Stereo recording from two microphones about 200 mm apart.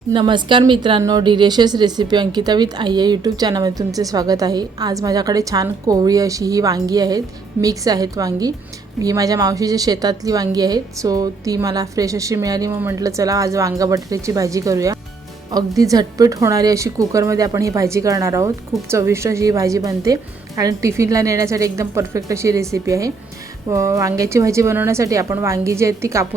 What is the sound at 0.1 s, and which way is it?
A woman's voice, 25° right (ahead or behind).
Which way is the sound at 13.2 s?
15° right (ahead or behind).